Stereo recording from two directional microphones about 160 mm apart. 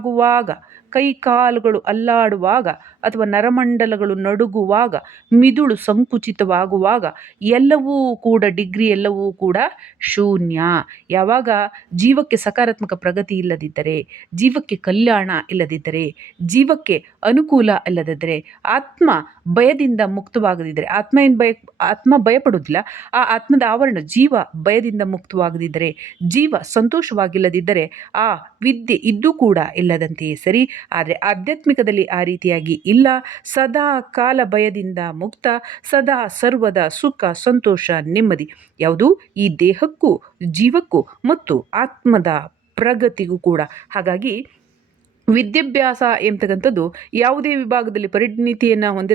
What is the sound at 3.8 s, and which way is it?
Speech, 15° right (ahead or behind).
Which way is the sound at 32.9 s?
25° right (ahead or behind).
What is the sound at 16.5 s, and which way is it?
Speech, 20° right (ahead or behind).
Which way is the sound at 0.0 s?
15° right (ahead or behind).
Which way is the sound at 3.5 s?
5° right (ahead or behind).